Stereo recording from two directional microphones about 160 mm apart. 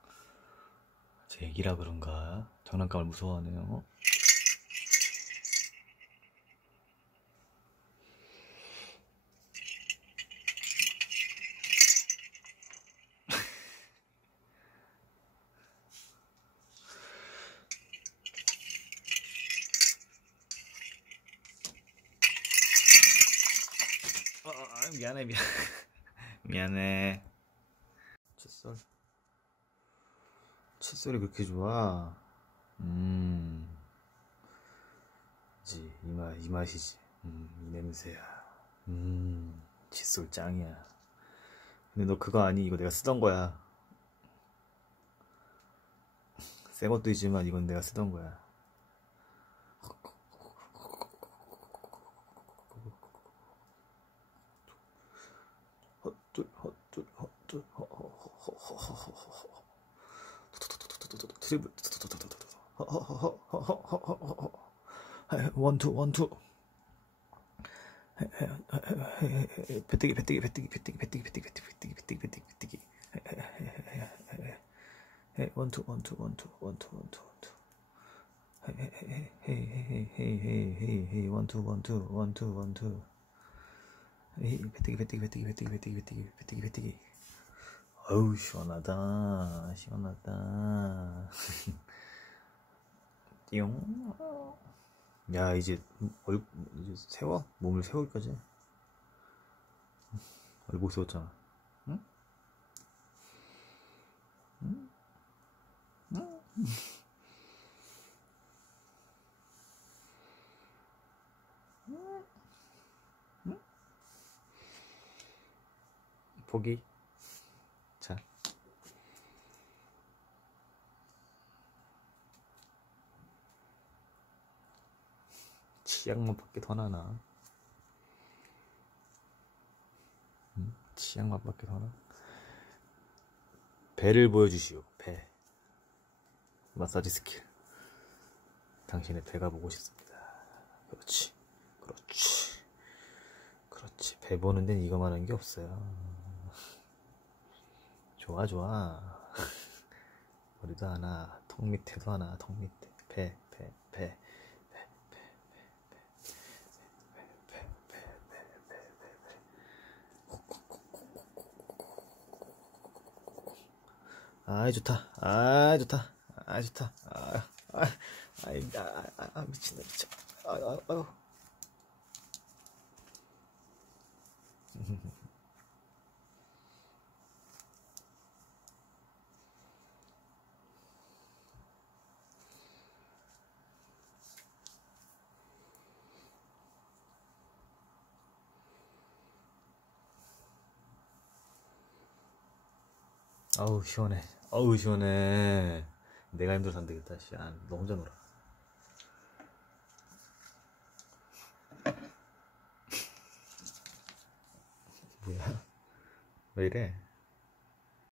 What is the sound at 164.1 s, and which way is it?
Speech, 30° left (ahead or behind).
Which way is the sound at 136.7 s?
20° left (ahead or behind).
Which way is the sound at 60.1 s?
25° left (ahead or behind).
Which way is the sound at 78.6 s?
20° left (ahead or behind).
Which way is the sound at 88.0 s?
20° left (ahead or behind).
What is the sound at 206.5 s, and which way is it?
Speech, 10° left (ahead or behind).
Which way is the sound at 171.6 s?
5° right (ahead or behind).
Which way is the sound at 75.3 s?
20° left (ahead or behind).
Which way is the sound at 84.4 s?
25° left (ahead or behind).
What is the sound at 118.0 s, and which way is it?
Finger snapping, 15° left (ahead or behind).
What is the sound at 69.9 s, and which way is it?
Beatboxing, 25° left (ahead or behind).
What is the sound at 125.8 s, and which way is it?
Speech, 20° left (ahead or behind).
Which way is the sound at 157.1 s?
25° left (ahead or behind).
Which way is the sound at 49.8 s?
25° left (ahead or behind).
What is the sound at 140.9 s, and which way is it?
Speech, 25° left (ahead or behind).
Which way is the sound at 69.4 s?
25° left (ahead or behind).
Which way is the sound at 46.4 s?
25° left (ahead or behind).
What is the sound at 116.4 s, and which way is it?
Speech, 15° left (ahead or behind).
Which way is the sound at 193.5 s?
25° left (ahead or behind).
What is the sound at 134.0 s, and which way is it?
Speech, 25° left (ahead or behind).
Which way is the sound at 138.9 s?
20° left (ahead or behind).